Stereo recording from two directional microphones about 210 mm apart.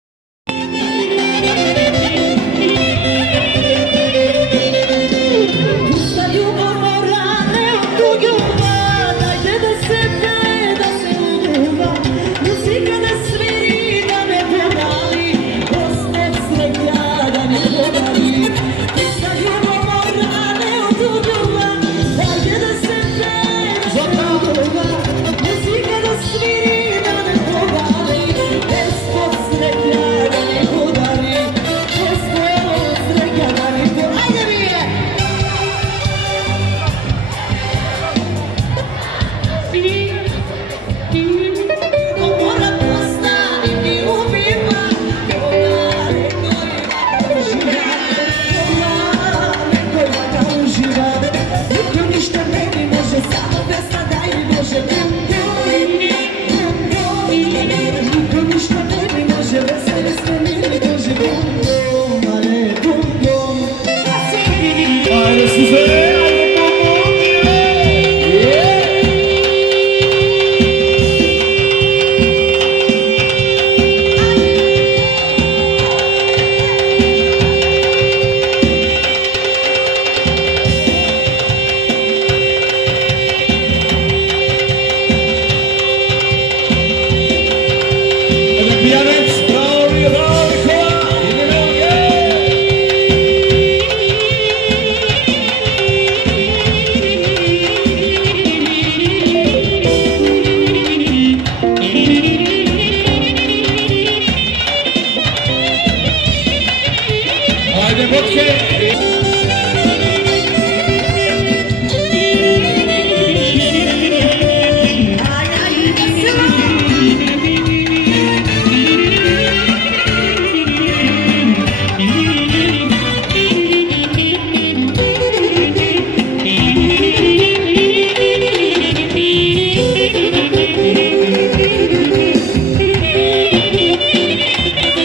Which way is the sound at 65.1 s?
35° right (ahead or behind).